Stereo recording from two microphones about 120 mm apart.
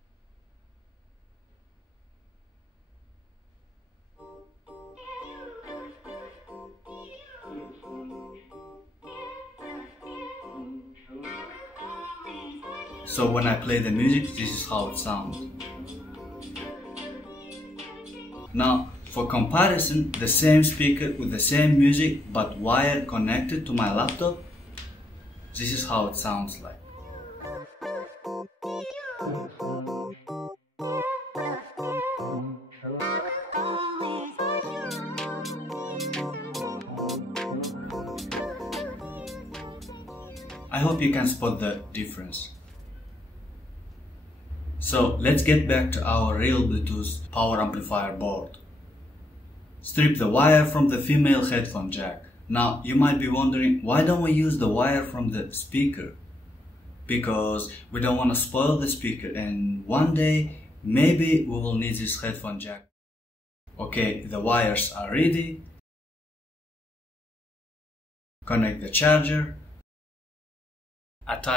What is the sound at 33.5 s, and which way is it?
Music, 55° right (ahead or behind).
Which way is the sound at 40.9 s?
15° left (ahead or behind).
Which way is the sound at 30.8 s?
25° right (ahead or behind).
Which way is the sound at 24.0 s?
15° left (ahead or behind).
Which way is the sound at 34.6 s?
Centre (ahead or behind).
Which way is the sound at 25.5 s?
15° left (ahead or behind).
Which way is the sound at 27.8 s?
Centre (ahead or behind).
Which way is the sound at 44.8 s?
15° left (ahead or behind).